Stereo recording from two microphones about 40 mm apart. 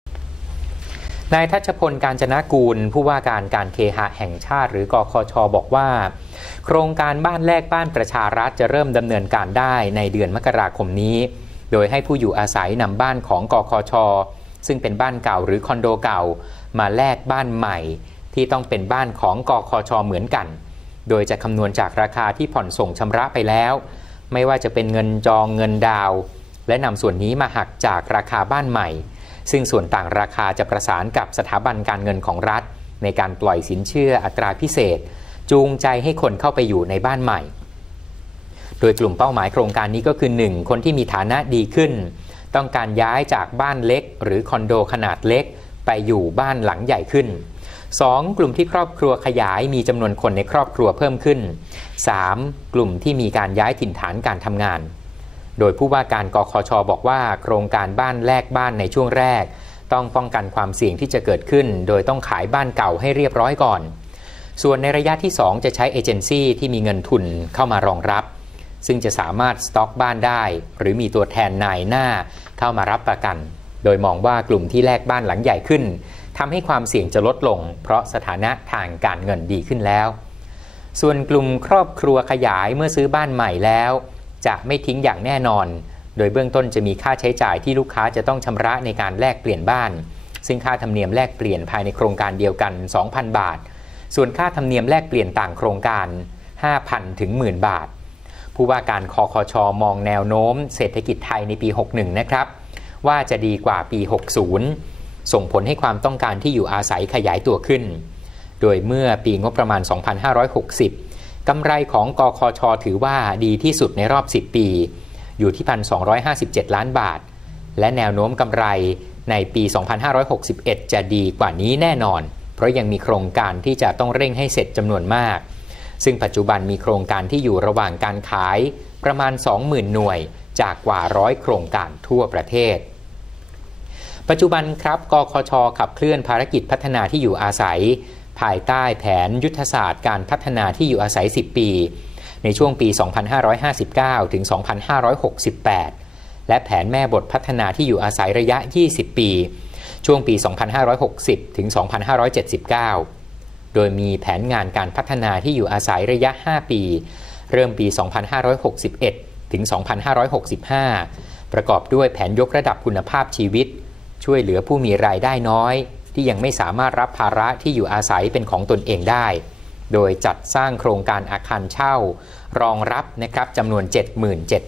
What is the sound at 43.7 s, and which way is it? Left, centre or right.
Speech, centre.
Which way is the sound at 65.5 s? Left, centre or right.
Centre.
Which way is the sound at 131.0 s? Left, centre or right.
Centre.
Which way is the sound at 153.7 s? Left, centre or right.
Centre.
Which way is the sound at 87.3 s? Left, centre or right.
Centre.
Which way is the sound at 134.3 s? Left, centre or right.
Centre.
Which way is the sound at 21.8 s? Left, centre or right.
Centre.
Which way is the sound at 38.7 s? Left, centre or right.
Centre.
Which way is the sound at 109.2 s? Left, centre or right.
Centre.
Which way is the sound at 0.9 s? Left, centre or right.
Right.